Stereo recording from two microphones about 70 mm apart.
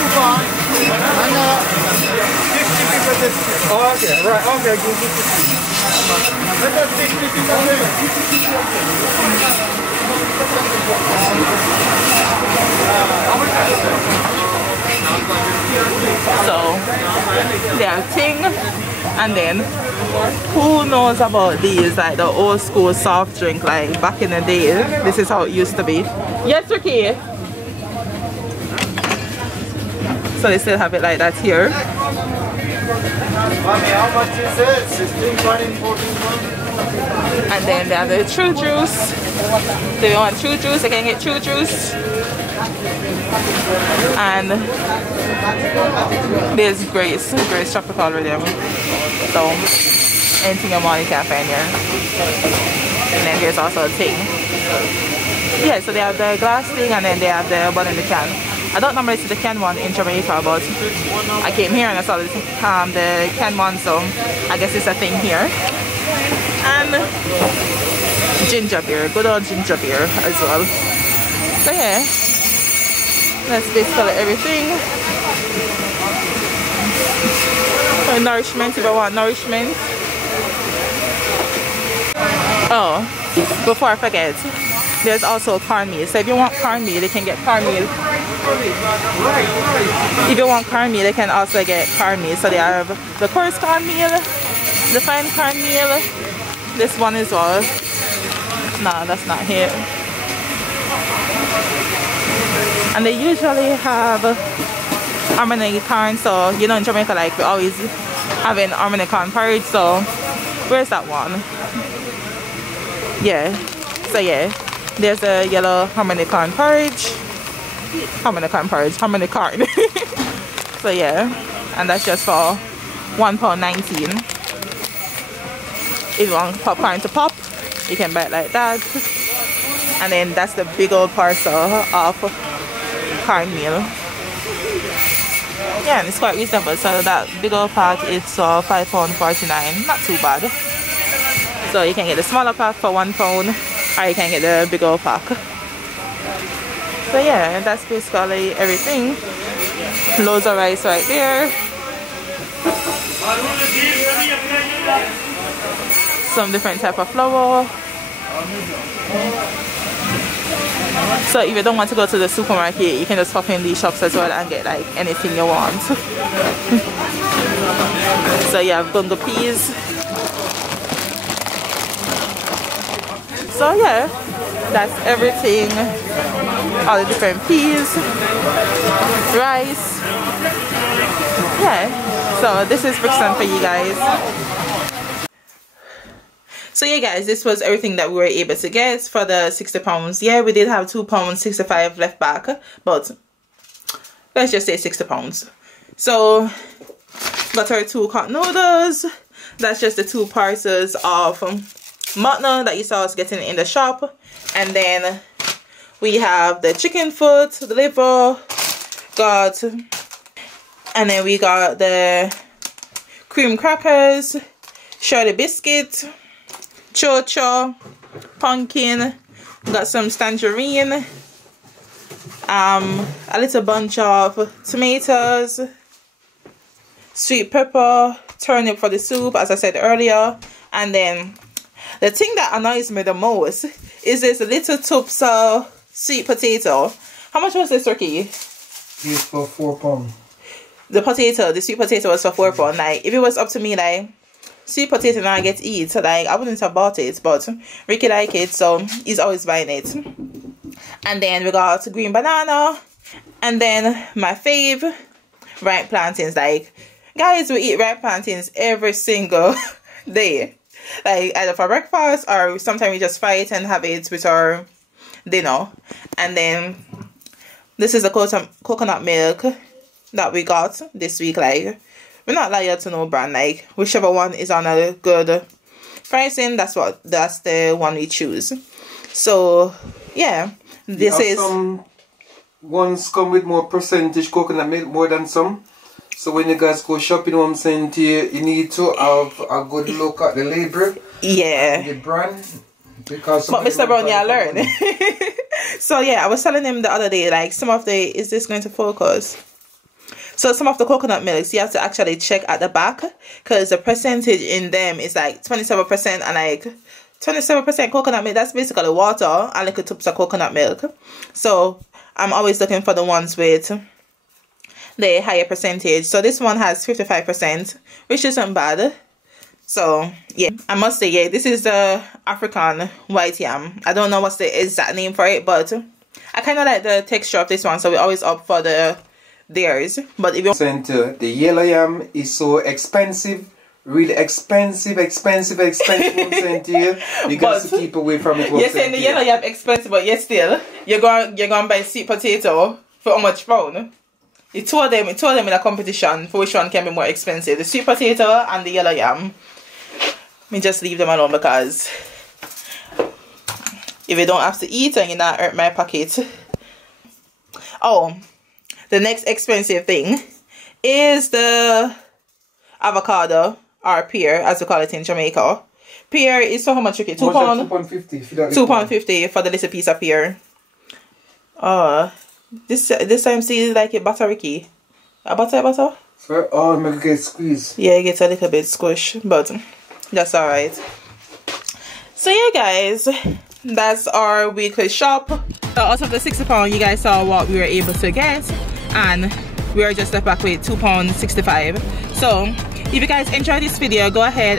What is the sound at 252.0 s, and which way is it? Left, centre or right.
Speech, centre.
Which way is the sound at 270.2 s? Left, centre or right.
Left.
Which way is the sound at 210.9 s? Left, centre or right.
Centre.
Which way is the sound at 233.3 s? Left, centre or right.
Centre.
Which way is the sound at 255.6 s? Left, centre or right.
Centre.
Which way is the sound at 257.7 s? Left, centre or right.
Centre.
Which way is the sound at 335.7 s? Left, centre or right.
Centre.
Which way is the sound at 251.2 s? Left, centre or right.
Left.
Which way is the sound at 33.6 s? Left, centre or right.
Right.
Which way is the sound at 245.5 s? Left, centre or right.
Left.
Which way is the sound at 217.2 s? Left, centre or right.
Centre.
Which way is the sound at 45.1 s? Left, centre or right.
Right.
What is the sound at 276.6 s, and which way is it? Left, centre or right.
Speech, left.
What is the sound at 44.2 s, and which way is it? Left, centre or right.
Speech, centre.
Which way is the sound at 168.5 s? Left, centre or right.
Centre.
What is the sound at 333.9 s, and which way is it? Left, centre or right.
Speech, left.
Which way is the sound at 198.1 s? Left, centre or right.
Centre.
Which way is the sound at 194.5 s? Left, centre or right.
Centre.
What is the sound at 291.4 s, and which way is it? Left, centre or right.
Speech, centre.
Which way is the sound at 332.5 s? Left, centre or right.
Left.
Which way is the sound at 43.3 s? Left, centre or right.
Right.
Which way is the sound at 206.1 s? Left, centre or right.
Centre.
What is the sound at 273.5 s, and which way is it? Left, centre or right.
Speech, left.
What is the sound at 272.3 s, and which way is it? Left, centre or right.
A woman's voice, centre.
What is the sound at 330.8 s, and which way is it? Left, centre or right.
Speech, left.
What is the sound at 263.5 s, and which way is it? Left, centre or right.
A woman's voice, centre.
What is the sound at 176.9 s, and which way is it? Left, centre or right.
Speech, centre.